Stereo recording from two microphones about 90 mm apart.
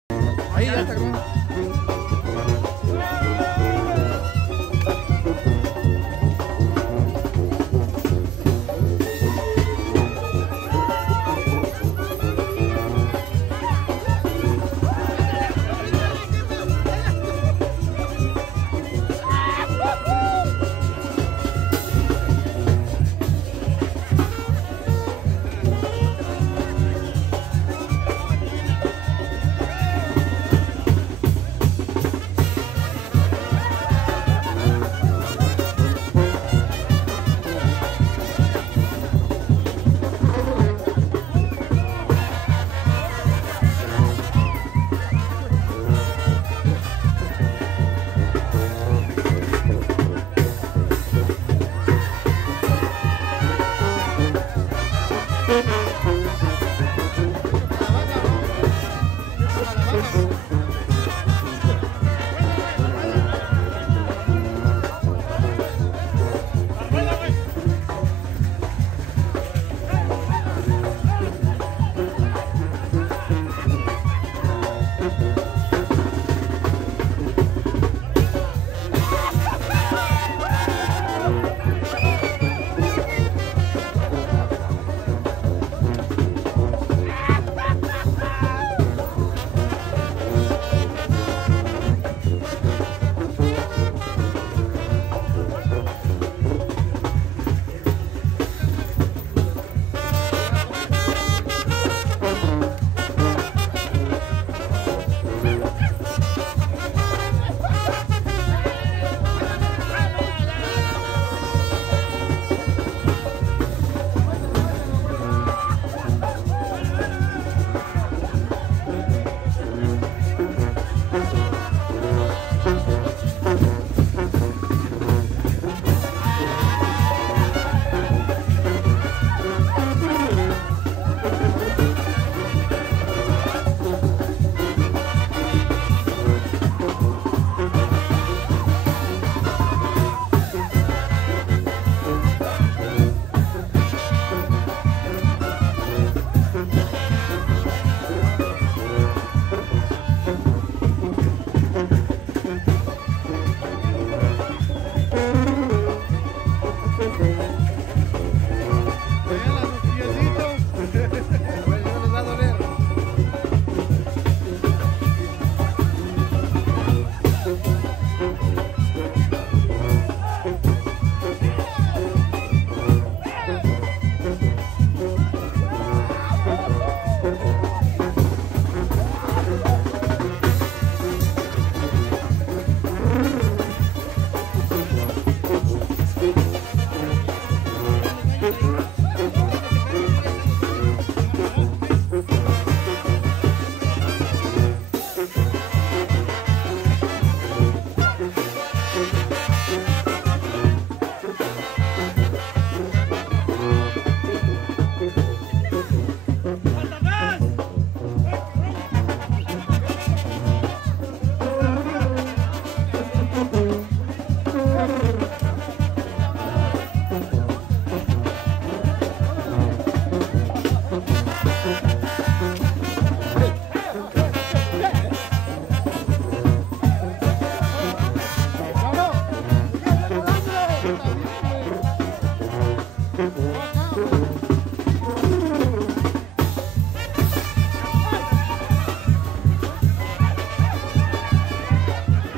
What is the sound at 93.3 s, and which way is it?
Music, 5° right (ahead or behind).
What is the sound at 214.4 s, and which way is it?
Music, 5° left (ahead or behind).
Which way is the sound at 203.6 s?
5° right (ahead or behind).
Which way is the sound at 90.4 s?
10° right (ahead or behind).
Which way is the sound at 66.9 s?
5° left (ahead or behind).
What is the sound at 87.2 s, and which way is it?
Music, centre (ahead or behind).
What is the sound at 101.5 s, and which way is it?
Music, 20° right (ahead or behind).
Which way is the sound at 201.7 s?
5° right (ahead or behind).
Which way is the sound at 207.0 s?
5° right (ahead or behind).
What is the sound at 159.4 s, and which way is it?
Music, 15° left (ahead or behind).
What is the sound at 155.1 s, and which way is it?
Music, 25° right (ahead or behind).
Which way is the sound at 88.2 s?
5° right (ahead or behind).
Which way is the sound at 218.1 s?
Centre (ahead or behind).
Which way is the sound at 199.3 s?
5° right (ahead or behind).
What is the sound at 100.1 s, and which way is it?
Salsa music, 20° right (ahead or behind).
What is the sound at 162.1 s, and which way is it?
Music, 5° left (ahead or behind).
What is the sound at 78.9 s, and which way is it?
Music, centre (ahead or behind).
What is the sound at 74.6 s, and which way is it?
Music, 5° right (ahead or behind).